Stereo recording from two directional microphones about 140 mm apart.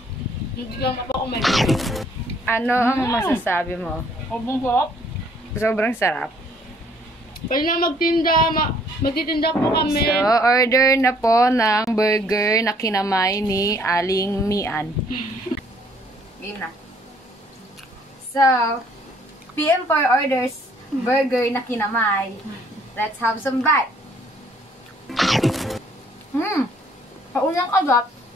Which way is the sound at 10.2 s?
25° left (ahead or behind).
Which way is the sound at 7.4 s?
85° left.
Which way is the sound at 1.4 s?
Centre (ahead or behind).